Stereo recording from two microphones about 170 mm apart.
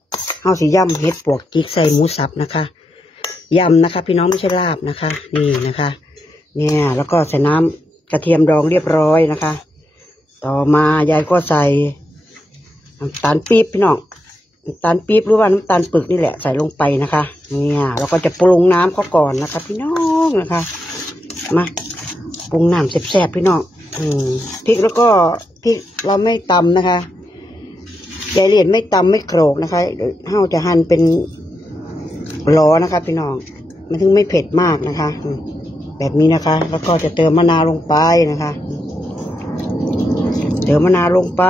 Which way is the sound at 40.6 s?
15° left (ahead or behind).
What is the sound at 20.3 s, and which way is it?
Speech, 10° left (ahead or behind).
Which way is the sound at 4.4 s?
30° left (ahead or behind).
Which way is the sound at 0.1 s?
20° left (ahead or behind).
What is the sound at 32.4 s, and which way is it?
Speech, 20° left (ahead or behind).